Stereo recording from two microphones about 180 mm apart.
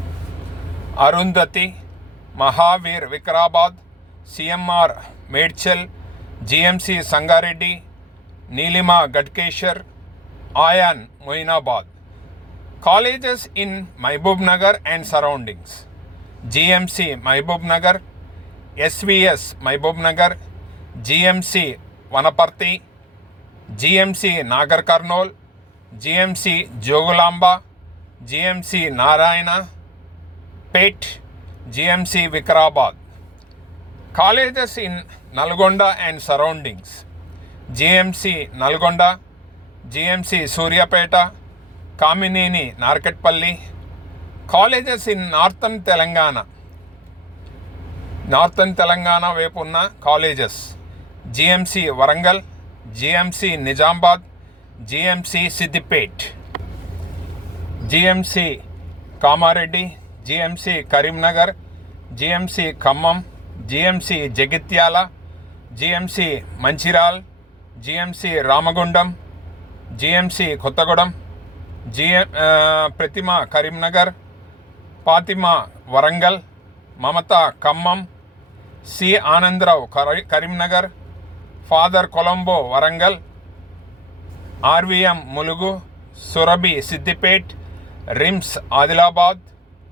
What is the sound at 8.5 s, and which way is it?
Speech, 10° left (ahead or behind).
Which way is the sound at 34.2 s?
10° left (ahead or behind).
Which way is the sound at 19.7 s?
10° left (ahead or behind).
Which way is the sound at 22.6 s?
10° left (ahead or behind).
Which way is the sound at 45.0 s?
10° left (ahead or behind).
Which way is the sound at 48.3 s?
10° left (ahead or behind).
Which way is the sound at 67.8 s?
10° left (ahead or behind).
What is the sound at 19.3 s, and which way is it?
Speech, 30° left (ahead or behind).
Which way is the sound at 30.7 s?
10° left (ahead or behind).